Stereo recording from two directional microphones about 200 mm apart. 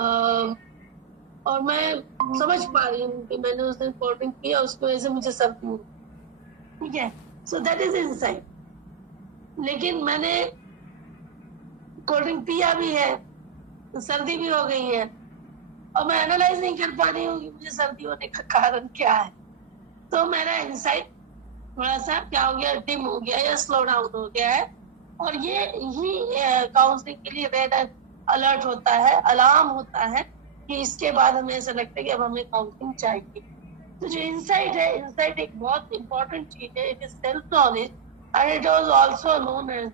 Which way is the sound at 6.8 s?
40° right (ahead or behind).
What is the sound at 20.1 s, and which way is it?
A woman's voice, 40° right (ahead or behind).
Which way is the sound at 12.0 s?
40° right (ahead or behind).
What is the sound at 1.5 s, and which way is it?
Speech, 40° right (ahead or behind).